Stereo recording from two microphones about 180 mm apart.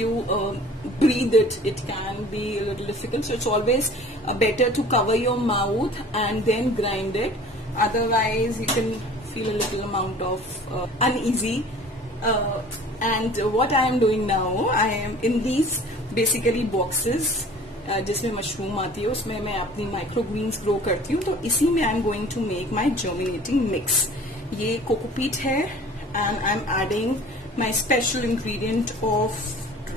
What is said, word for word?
you uh, breathe it, it can be a little difficult. So it's always uh, better to cover your mouth and then grind it. Otherwise, you can feel a little amount of uh, uneasy. Uh, and what I am doing now, I am in these basically boxes uh, जिसमें mushroom आती है, उसमें मैं अपनी micro Green's grow करती हूँ. तो इसी में I am going to make my germinating mix. ये कोकोपीट है and I'm adding my special ingredient of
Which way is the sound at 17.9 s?
35° left (ahead or behind).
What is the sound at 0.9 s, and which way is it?
Speech, 35° left (ahead or behind).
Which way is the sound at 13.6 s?
30° left (ahead or behind).